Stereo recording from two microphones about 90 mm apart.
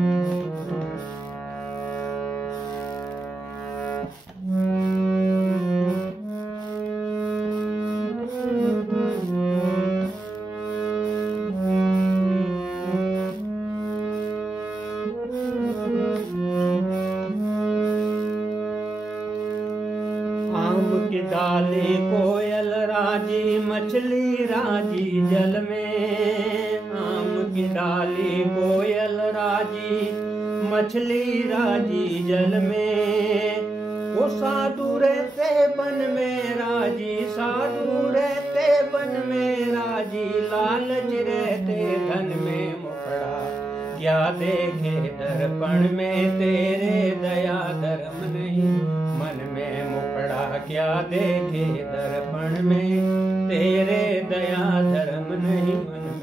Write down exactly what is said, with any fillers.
आम की डाली कोयल राजी मछली राजी जल में। आम की डाली कोयल राजी मछली राजी जल में। वो साधु रहते बन में राजी, साधु रहते बन में राजी। लालच रहते धन में मुखड़ा क्या देखे दर्पण में। तेरे दया धर्म नहीं मन में मुखड़ा क्या देखे दर्पण में। तेरे दया धर्म नहीं मन में।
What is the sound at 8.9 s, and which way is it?
Music, 5° right (ahead or behind).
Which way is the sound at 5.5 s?
Centre (ahead or behind).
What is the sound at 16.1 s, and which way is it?
Music, centre (ahead or behind).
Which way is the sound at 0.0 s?
Centre (ahead or behind).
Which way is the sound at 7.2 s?
10° right (ahead or behind).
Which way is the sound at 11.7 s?
Centre (ahead or behind).